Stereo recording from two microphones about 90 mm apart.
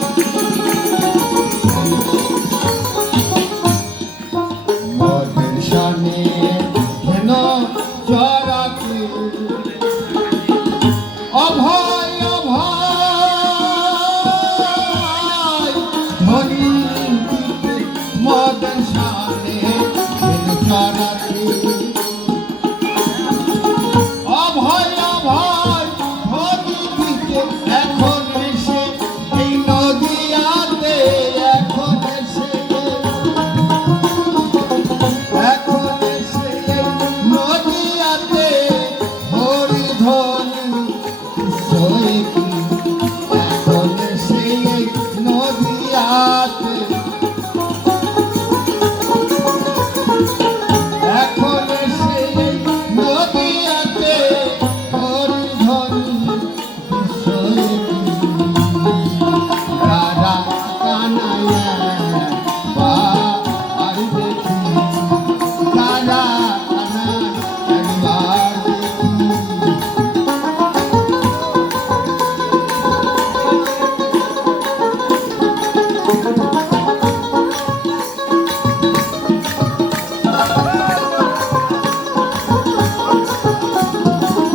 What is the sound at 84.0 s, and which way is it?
Music, 45° right (ahead or behind).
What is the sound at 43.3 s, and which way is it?
Music, 35° right (ahead or behind).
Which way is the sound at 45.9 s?
35° right (ahead or behind).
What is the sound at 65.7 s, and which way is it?
Music, 45° right (ahead or behind).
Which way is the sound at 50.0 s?
35° right (ahead or behind).